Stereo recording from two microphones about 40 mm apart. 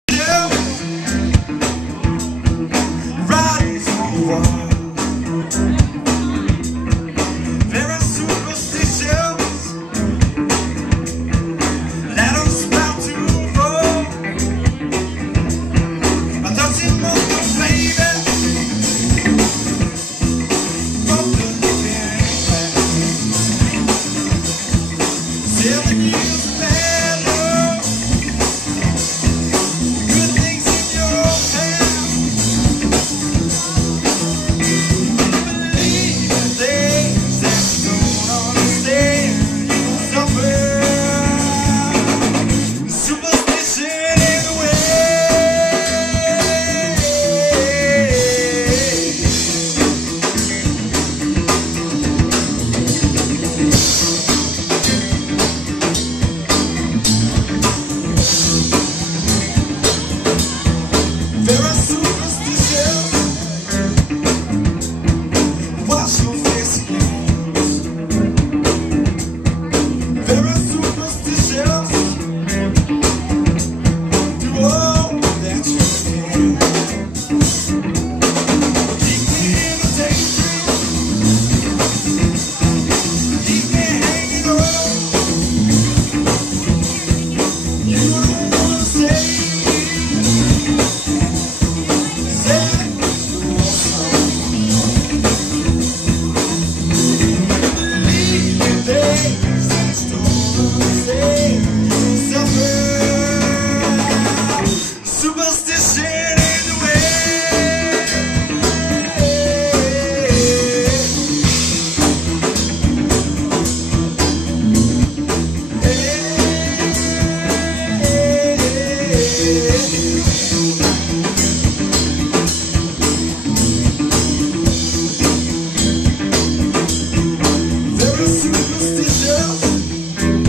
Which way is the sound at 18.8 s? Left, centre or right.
Centre.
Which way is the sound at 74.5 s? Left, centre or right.
Right.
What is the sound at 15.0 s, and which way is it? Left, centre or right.
Music, centre.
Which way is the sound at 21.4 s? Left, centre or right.
Centre.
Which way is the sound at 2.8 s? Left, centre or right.
Centre.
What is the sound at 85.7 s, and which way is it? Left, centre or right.
Music, right.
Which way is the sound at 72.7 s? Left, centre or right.
Right.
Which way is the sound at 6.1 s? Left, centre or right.
Centre.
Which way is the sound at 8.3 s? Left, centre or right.
Centre.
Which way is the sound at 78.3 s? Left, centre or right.
Right.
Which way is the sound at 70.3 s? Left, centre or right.
Right.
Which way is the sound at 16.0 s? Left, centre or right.
Right.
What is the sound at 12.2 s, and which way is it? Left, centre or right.
Music, centre.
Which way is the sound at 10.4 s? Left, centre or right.
Centre.